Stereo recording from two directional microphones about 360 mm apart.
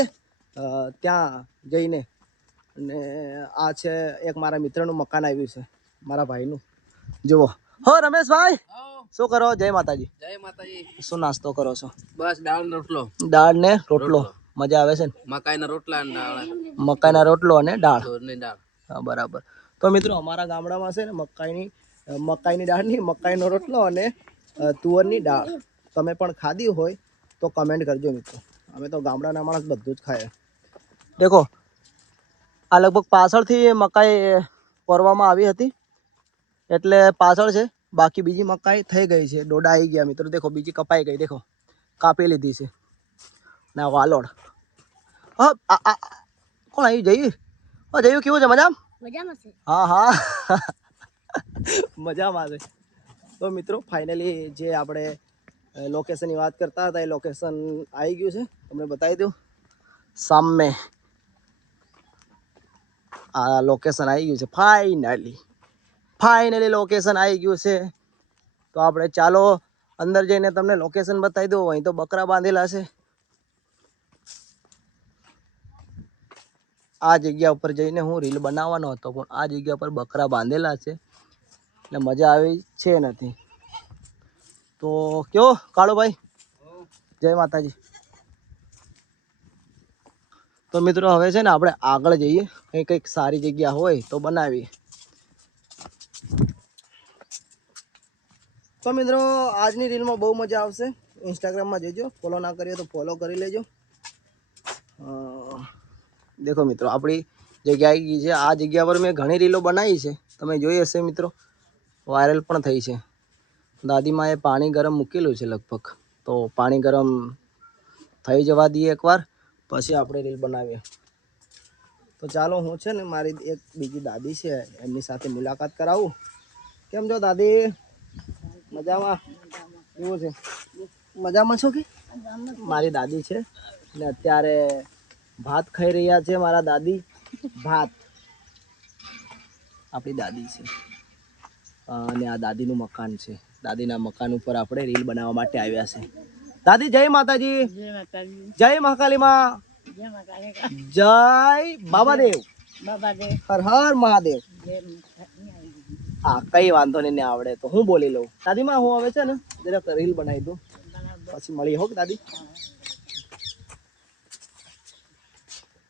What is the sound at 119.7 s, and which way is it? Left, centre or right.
Speech, left.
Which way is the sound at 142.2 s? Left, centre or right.
Centre.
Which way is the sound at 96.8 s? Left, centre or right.
Centre.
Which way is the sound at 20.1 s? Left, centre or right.
Centre.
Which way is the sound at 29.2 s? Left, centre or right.
Left.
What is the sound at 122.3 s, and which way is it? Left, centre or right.
Speech, centre.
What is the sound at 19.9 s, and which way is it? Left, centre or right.
A man's voice, left.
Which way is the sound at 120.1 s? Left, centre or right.
Centre.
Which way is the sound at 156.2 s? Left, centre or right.
Centre.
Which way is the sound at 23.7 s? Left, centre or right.
Centre.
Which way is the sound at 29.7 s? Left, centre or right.
Centre.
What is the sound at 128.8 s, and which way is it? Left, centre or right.
Speech, centre.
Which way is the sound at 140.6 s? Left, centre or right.
Centre.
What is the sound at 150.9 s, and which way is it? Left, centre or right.
Speech, centre.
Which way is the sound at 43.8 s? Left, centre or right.
Centre.